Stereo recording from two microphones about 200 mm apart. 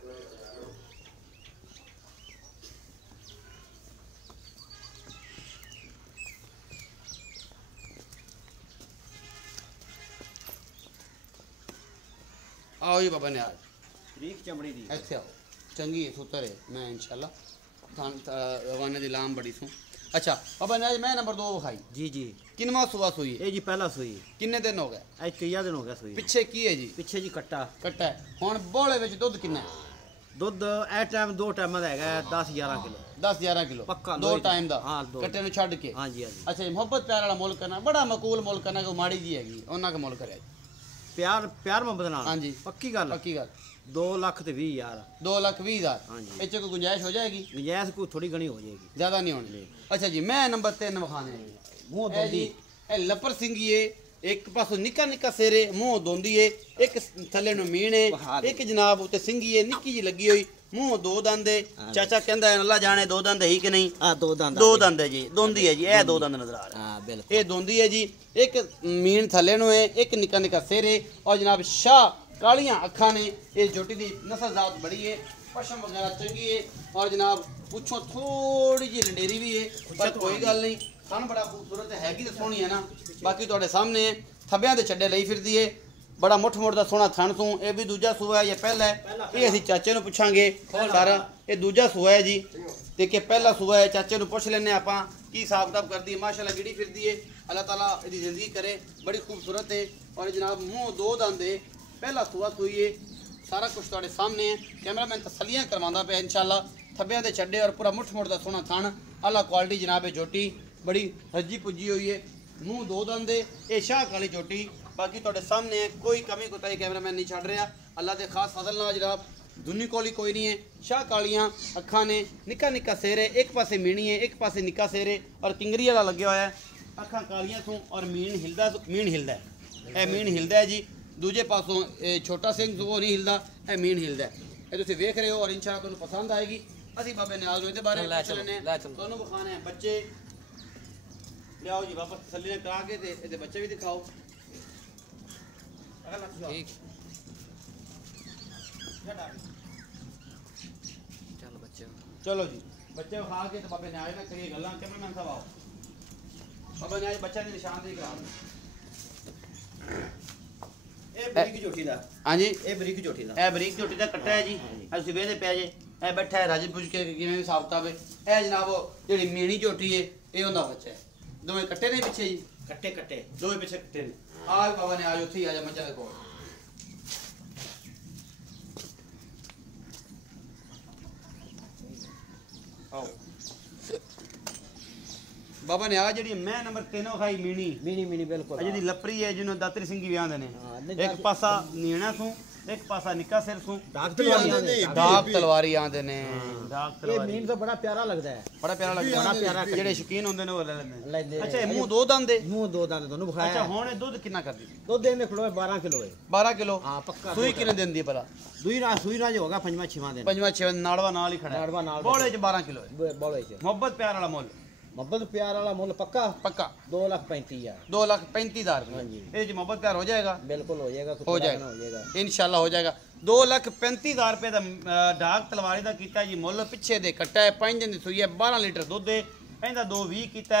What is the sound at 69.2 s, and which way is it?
Speech, 20° left (ahead or behind).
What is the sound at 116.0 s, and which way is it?
A man's voice, 20° left (ahead or behind).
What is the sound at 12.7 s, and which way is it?
A man's voice, 60° right (ahead or behind).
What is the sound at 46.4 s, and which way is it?
Speech, 20° right (ahead or behind).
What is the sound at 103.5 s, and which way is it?
Speech, 20° left (ahead or behind).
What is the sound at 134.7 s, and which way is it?
A man's voice, 20° right (ahead or behind).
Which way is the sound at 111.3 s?
30° left (ahead or behind).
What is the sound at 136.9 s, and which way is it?
A man's voice, 55° right (ahead or behind).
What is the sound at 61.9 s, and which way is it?
A man's voice, 30° left (ahead or behind).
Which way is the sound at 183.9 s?
Centre (ahead or behind).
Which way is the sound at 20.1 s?
30° right (ahead or behind).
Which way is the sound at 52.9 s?
45° left (ahead or behind).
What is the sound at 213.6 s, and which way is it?
A man's voice, centre (ahead or behind).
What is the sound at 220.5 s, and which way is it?
Speech, 15° right (ahead or behind).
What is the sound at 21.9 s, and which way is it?
Speech, centre (ahead or behind).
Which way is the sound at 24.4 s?
20° right (ahead or behind).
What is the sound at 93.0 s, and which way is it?
A man's voice, 35° left (ahead or behind).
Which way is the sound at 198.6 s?
5° left (ahead or behind).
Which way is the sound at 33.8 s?
Centre (ahead or behind).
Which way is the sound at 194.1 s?
35° right (ahead or behind).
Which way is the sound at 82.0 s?
45° left (ahead or behind).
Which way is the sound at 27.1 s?
5° left (ahead or behind).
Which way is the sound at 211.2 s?
10° right (ahead or behind).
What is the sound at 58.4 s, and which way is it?
A man's voice, 40° left (ahead or behind).